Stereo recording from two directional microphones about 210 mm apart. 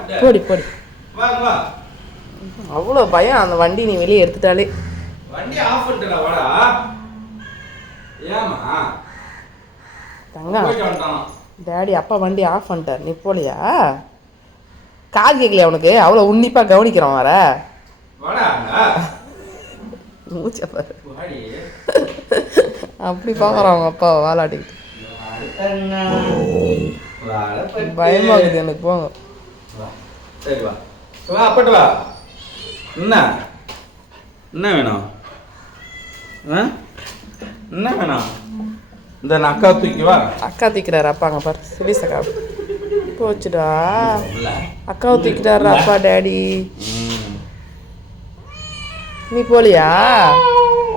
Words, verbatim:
போடி போடி அவ்வளோ பயம் அந்த வண்டி நீ வெளியே எடுத்துட்டாலே. வண்டி ஆஃப் பண்ணிட்டடா வாடா. ஏமா தங்கம் டாடி அப்பா வண்டி ஆஃப் பண்ணிட்டார் நீ போலியா? காது கேட்கலையா உனக்கு? அவ்வளோ உன்னிப்பாக கவனிக்கிறோம் வர மூச்சை பாரு அப்படி பார்க்குறோம் அவங்க அப்பாவை வாலாட்டிக்கிட்டு. பயமாகுது எனக்கு போங்க. சரி வா வா அப்பட்டு வா. என்ன என்ன வேணும்? ஆ என்ன வேணும்? இந்த நான் அக்கா தூக்கி வா. அக்கா தூக்கிறாரு அப்பாங்க பாரு சிலிஸ் அக்கா போச்சுடா. அக்காவை தூக்கிட்டாரு அப்பா டேடி. நீ போலியா?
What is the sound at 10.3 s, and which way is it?
A woman's voice, 15° left (ahead or behind).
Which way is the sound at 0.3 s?
20° left (ahead or behind).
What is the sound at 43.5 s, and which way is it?
A woman's voice, 10° left (ahead or behind).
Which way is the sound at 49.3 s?
15° left (ahead or behind).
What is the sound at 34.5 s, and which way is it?
Speech, centre (ahead or behind).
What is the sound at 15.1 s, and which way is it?
A woman's voice, 15° left (ahead or behind).